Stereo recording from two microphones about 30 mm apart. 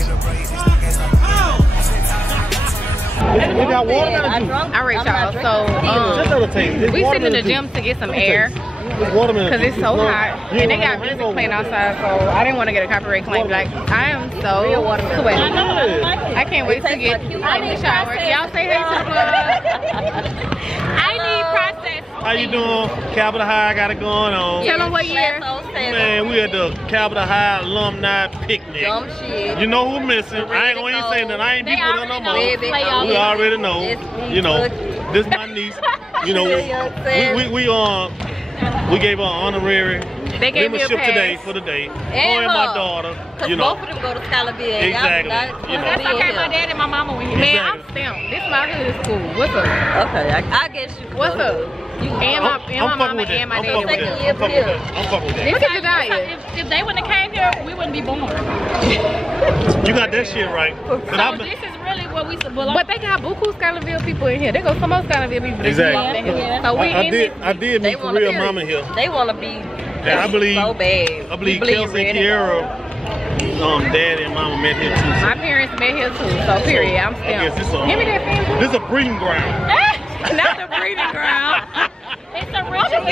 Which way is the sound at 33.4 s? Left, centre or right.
Centre.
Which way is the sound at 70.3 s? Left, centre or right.
Right.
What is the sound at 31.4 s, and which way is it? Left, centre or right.
A man's voice, centre.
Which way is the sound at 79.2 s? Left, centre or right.
Centre.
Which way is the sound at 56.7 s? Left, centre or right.
Centre.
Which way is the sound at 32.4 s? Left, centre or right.
Left.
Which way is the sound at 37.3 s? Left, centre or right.
Right.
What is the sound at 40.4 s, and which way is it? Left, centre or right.
Speech, centre.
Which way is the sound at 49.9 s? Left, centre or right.
Right.